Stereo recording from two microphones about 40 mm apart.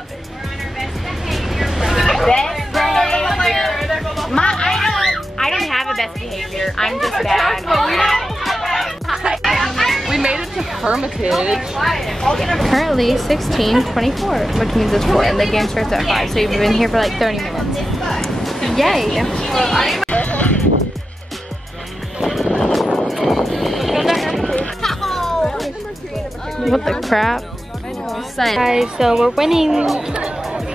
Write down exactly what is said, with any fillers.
Best behavior. My, I don't, I don't have a best behavior. I'm just bad. We made it to Hermitage. Currently sixteen twenty-four, which means it's four, and the game starts at five. So you've been here for like thirty minutes. Yay! What the crap? Alright, so we're winning.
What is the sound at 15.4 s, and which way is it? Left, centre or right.
Speech, centre.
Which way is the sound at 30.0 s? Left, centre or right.
Right.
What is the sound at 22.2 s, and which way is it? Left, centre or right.
Vehicle, centre.